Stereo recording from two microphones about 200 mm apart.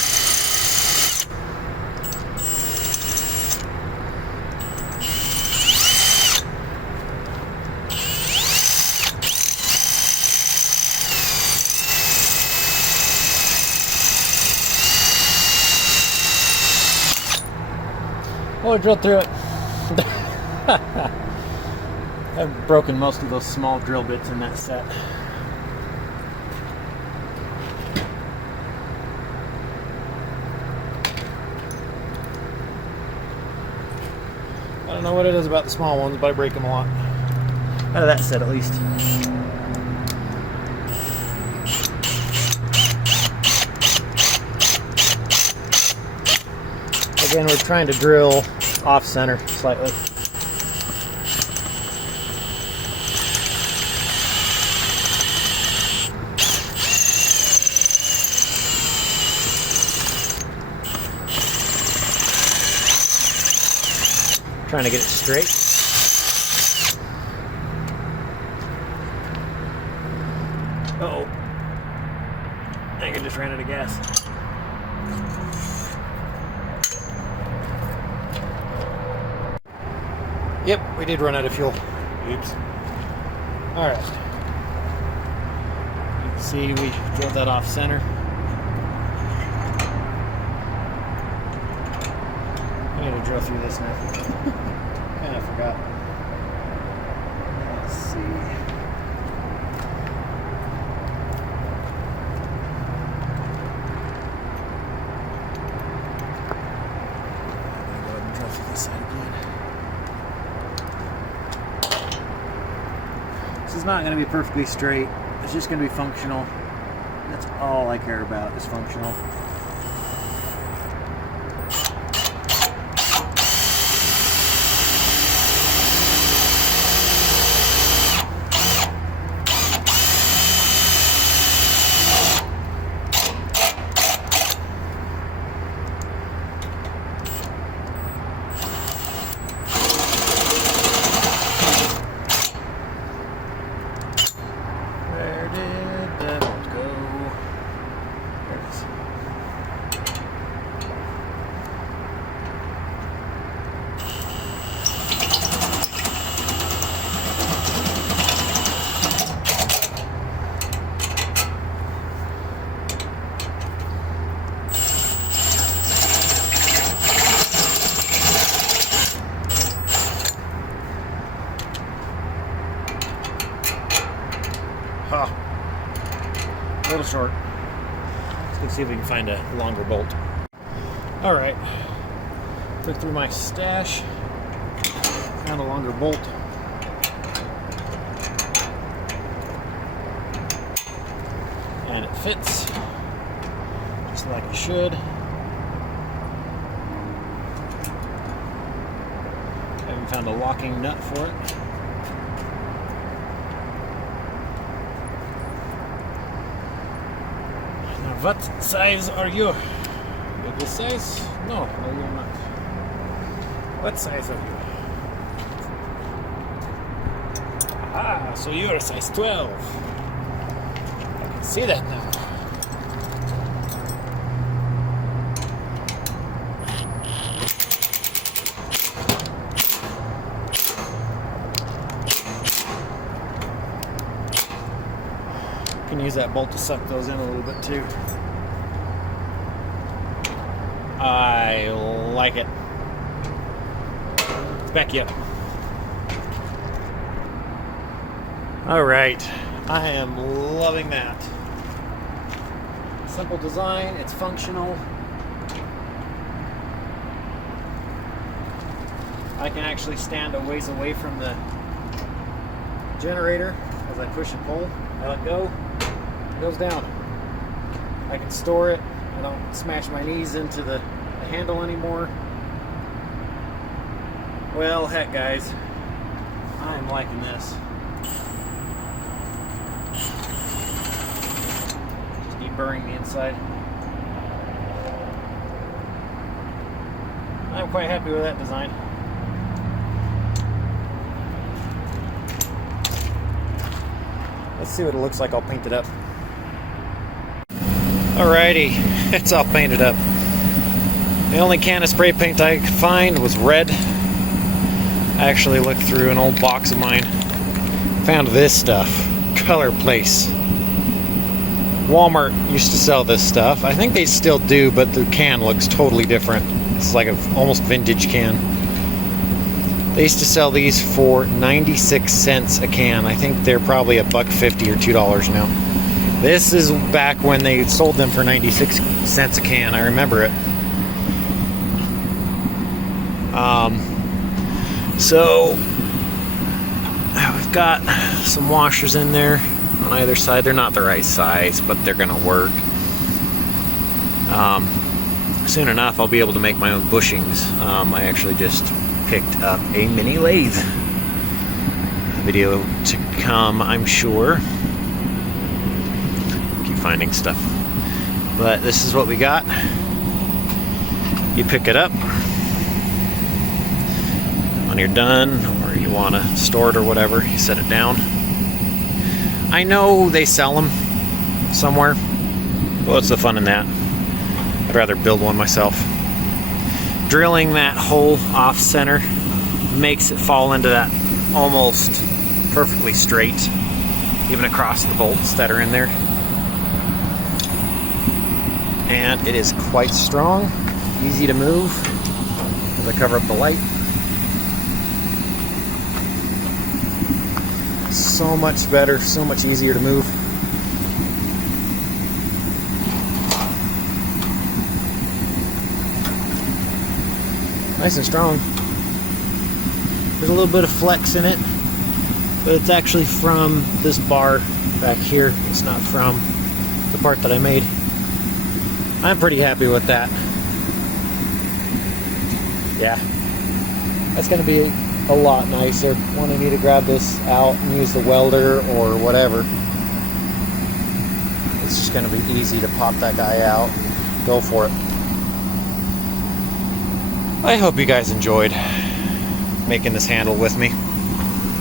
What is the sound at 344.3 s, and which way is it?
Speech, centre (ahead or behind).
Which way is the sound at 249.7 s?
20° left (ahead or behind).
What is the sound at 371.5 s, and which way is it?
Speech, centre (ahead or behind).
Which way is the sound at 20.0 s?
25° left (ahead or behind).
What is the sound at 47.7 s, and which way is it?
Speech, 15° left (ahead or behind).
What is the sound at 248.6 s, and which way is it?
Speech, 10° right (ahead or behind).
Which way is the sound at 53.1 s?
Centre (ahead or behind).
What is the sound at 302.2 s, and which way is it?
Speech, centre (ahead or behind).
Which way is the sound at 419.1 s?
25° left (ahead or behind).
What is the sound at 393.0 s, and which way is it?
Speech, 15° left (ahead or behind).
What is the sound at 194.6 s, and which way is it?
Speech, 30° left (ahead or behind).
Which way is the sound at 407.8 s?
20° left (ahead or behind).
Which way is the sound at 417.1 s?
30° left (ahead or behind).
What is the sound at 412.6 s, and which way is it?
Speech, 35° left (ahead or behind).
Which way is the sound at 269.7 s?
15° left (ahead or behind).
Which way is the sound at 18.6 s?
25° left (ahead or behind).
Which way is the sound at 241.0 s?
30° left (ahead or behind).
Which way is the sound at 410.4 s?
25° left (ahead or behind).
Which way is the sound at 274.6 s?
10° left (ahead or behind).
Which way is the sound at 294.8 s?
15° left (ahead or behind).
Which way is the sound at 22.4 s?
25° left (ahead or behind).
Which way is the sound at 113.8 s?
15° left (ahead or behind).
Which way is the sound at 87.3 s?
35° left (ahead or behind).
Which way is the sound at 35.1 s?
20° right (ahead or behind).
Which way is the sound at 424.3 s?
25° left (ahead or behind).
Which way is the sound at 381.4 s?
15° left (ahead or behind).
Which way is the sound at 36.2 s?
10° left (ahead or behind).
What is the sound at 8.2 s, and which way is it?
Drill, centre (ahead or behind).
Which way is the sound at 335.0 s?
Centre (ahead or behind).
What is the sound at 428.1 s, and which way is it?
Speech, 25° left (ahead or behind).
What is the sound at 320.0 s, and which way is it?
Speech, centre (ahead or behind).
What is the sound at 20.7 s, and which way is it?
Speech, 20° left (ahead or behind).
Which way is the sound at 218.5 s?
30° left (ahead or behind).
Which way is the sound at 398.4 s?
15° left (ahead or behind).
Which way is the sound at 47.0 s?
Centre (ahead or behind).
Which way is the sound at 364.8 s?
5° left (ahead or behind).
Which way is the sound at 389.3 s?
10° left (ahead or behind).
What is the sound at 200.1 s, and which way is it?
Speech, 35° left (ahead or behind).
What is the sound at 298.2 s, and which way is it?
Speech, centre (ahead or behind).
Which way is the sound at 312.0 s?
Centre (ahead or behind).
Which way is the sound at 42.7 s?
Centre (ahead or behind).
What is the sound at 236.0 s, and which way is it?
Speech, 40° left (ahead or behind).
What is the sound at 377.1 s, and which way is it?
Speech, centre (ahead or behind).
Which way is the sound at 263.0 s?
15° left (ahead or behind).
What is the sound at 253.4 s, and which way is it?
Speech, 20° left (ahead or behind).